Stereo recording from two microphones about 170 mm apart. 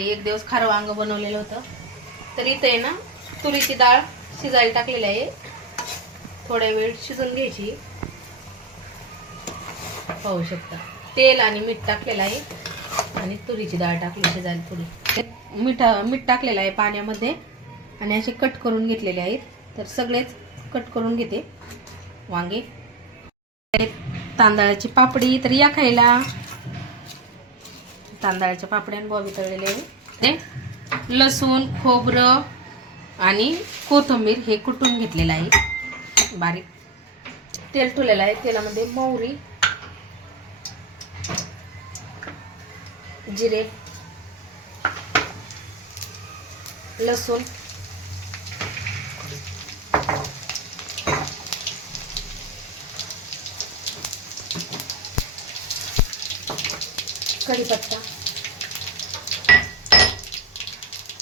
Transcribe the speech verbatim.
एक दिवस खारं वांग बनवलेलं होतं. तर इथे आहे ना तुरीची डाळ शिजायला टाकलेली आहे. थोड्या वेळ शिजून घ्यायची. पाहू शकता तेल आणि मीठ टाकलेलं आहे आणि तुरीची डाळ टाकली शिजायला. थोडी मीठ मीठ टाकलेलं आहे पाण्यामध्ये आणि असे कट करून घेतलेले आहेत. तर सगळेच कट करून घेते वांगे. तांदळाची पापडी तर या खायला. तांदळाच्या पापड्या आणि बॉबी तळलेले आहे. लसूण खोबरं आणि कोथिंबीर हे कुटून घेतलेलं आहे बारीक. तेल ठेवलेलं आहे. तेलामध्ये मोहरी जिरे लसूण कढीपत्ता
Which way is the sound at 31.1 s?
25° right (ahead or behind).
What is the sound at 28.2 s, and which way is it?
Speech, 30° right (ahead or behind).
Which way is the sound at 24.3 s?
30° right (ahead or behind).